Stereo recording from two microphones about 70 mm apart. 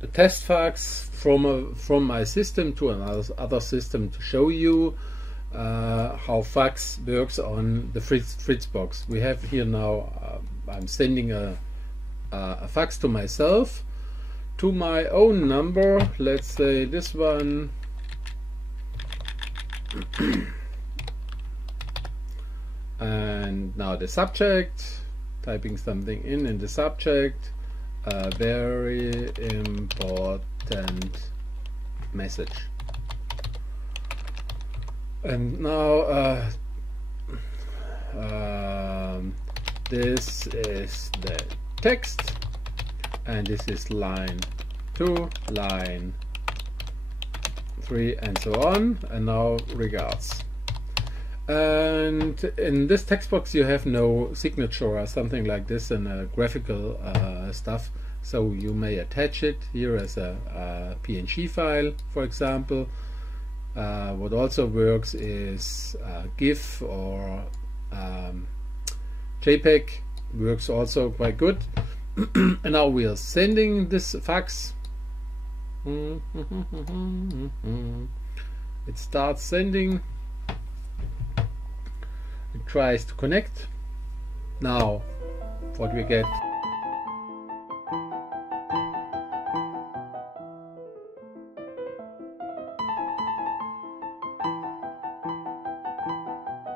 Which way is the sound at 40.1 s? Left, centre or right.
Right.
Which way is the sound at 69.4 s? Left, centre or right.
Right.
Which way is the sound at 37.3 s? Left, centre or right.
Right.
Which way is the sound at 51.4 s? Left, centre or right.
Right.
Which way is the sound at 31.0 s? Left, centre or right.
Right.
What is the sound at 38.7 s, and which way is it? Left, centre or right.
Typing, right.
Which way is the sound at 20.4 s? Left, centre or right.
Right.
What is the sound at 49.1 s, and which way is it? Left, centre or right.
Speech, right.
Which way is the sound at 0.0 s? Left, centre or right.
Right.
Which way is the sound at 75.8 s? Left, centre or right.
Right.